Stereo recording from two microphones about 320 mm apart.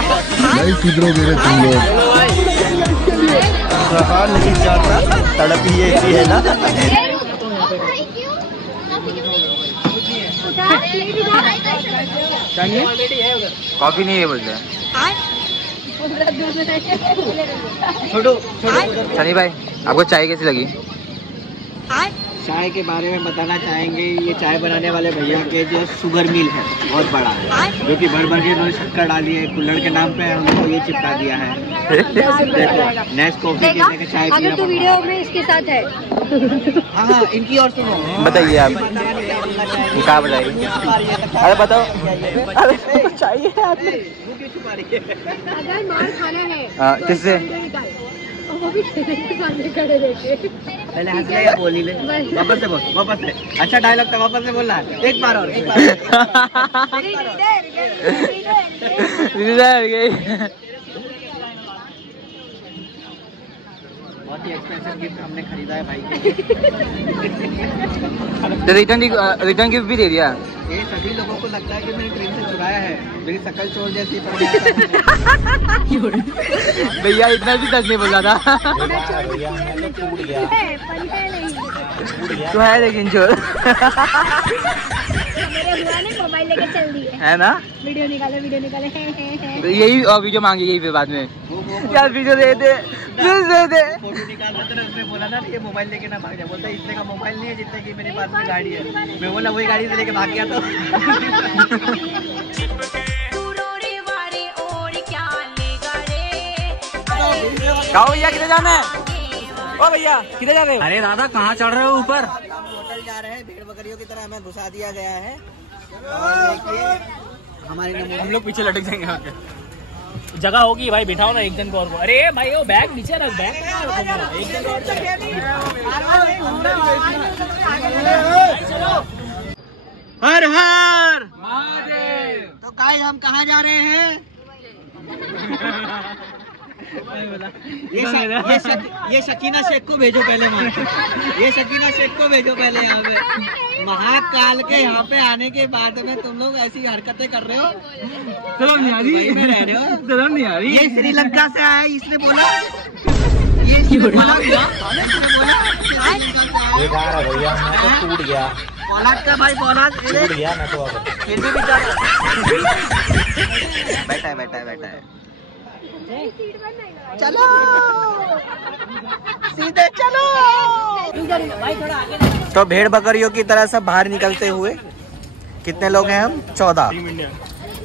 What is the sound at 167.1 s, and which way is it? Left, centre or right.
Speech, centre.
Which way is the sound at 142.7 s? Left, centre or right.
Right.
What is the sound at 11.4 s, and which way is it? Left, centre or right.
Vehicle, left.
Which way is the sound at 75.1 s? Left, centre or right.
Centre.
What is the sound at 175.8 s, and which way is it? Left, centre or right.
Speech, centre.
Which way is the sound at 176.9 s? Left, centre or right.
Left.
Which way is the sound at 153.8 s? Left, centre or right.
Centre.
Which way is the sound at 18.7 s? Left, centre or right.
Centre.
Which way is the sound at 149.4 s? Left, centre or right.
Centre.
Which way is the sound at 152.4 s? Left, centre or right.
Centre.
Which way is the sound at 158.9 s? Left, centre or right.
Centre.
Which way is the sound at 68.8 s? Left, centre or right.
Centre.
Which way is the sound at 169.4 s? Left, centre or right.
Centre.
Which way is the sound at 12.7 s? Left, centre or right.
Left.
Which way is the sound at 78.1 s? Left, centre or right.
Centre.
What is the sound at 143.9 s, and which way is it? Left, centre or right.
Speech, centre.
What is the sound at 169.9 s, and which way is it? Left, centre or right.
Speech, centre.